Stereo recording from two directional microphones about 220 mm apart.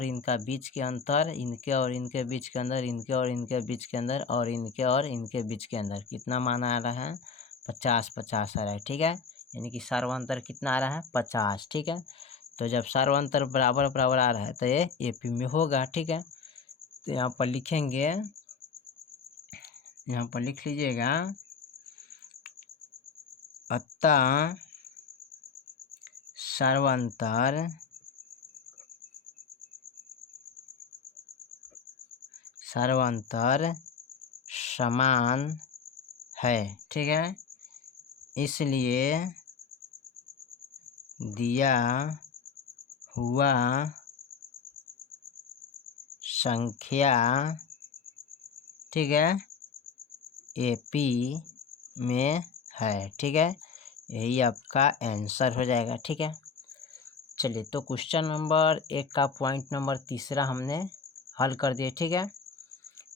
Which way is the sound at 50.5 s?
30° left (ahead or behind).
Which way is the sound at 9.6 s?
5° left (ahead or behind).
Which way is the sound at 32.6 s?
40° left (ahead or behind).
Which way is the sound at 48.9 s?
40° left (ahead or behind).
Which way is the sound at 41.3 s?
35° left (ahead or behind).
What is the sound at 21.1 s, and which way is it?
Fowl, 45° left (ahead or behind).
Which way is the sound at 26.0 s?
45° left (ahead or behind).